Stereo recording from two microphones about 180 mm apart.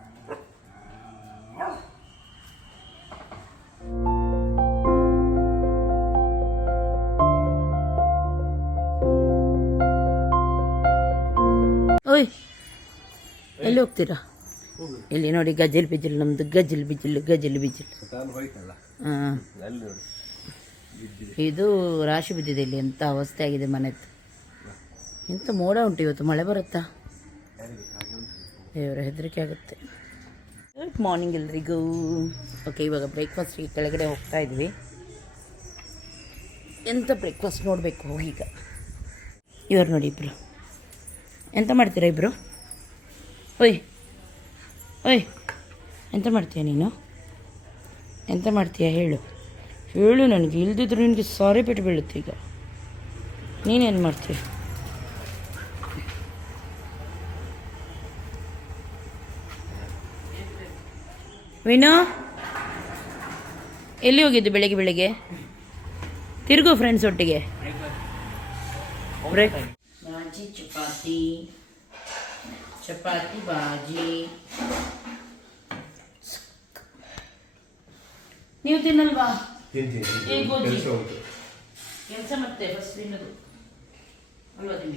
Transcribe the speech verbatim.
ಓಯ್ ಎಲ್ಲಿ ಹೋಗ್ತೀರಾ? ಇಲ್ಲಿ ನೋಡಿ ಗಜಲ್ ಬಿಜಿಲ್, ನಮ್ದು ಗಜಲ್ ಬಿಜಿಲ್ ಗಜಲ್ ಬಿಜಿಲ್. ಹಾಂ, ಇದು ರಾಶಿ ಬಿದ್ದಿದೆ. ಇಲ್ಲಿ ಎಂಥ ಅವಸ್ಥೆ ಆಗಿದೆ ಮನೆದು. ಎಂಥ ಮೋಡ ಉಂಟು ಇವತ್ತು, ಮಳೆ ಬರುತ್ತಾ? ದೇವರ ಹೆದರಿಕೆ ಆಗುತ್ತೆ. ಗುಡ್ ಮಾರ್ನಿಂಗ್ ಎಲ್ರಿಗೂ. ಓಕೆ, ಇವಾಗ ಬ್ರೇಕ್ಫಾಸ್ಟಿಗೆ ಕೆಳಗಡೆ ಹೋಗ್ತಾ ಇದ್ವಿ. ಎಂಥ ಬ್ರೇಕ್ಫಾಸ್ಟ್ ನೋಡಬೇಕು ಈಗ. ಇವ್ರು ನೋಡಿ ಇಬ್ಬರು ಎಂತ ಮಾಡ್ತೀರಾ ಇಬ್ಬರು? ಓಯ್ ಓಯ್ ಎಂತ ಮಾಡ್ತೀಯ ನೀನು? ಎಂತ ಮಾಡ್ತೀಯ ಹೇಳು ಹೇಳು ನನಗೆ. ಇಲ್ದಿದ್ರು ನಿನಗೆ ಸಾರಿ ಪೆಟ್ಟು ಬೀಳುತ್ತೆ. ಈಗ ನೀನೇನು ಮಾಡ್ತೀಯ? ವಿನೋ ಎಲ್ಲಿ ಹೋಗಿದ್ದು ಬೆಳಗ್ಗೆ ಬೆಳಗ್ಗೆ? ತಿರುಗು ಫ್ರೆಂಡ್ಸ್ ಒಟ್ಟಿಗೆ. ಬ್ರೇಕ್ ಬಾಜಿ ಚಪಾತಿ ಚಪಾತಿ ಬಾಜಿ. ನೀವು ತಿನ್ನಲ್ವಾ? ಕೆಲಸ ಮತ್ತೆ ಫಸ್ಟ್ ತಿನ್ನೋದು ಅಲ್ವಾ? ತಿನ್ನಿ.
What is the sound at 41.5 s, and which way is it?
Speech, 15° left (ahead or behind).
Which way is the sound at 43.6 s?
10° left (ahead or behind).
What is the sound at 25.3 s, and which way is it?
Speech, 15° left (ahead or behind).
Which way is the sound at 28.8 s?
10° left (ahead or behind).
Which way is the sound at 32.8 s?
25° left (ahead or behind).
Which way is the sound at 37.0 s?
20° left (ahead or behind).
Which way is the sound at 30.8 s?
20° left (ahead or behind).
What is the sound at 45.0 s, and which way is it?
Speech, 5° left (ahead or behind).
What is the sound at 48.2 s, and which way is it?
Speech, centre (ahead or behind).